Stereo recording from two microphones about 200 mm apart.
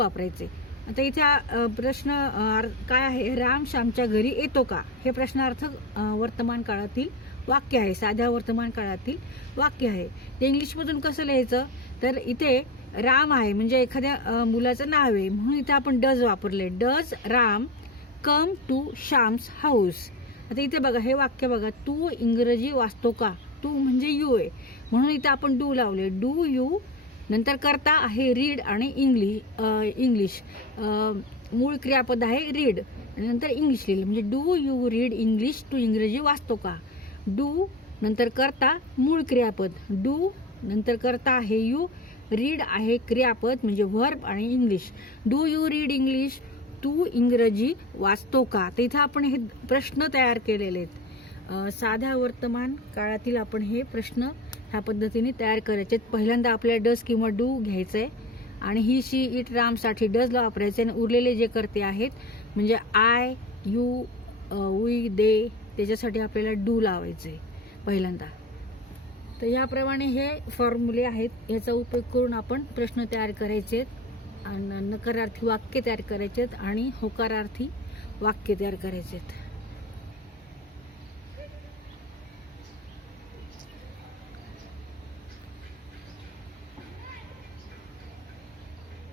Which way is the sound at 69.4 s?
55° left (ahead or behind).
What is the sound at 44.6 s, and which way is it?
Speech, 45° left (ahead or behind).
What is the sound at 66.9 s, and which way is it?
Speech, 50° left (ahead or behind).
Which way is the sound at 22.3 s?
50° left (ahead or behind).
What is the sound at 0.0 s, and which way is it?
Speech, 50° left (ahead or behind).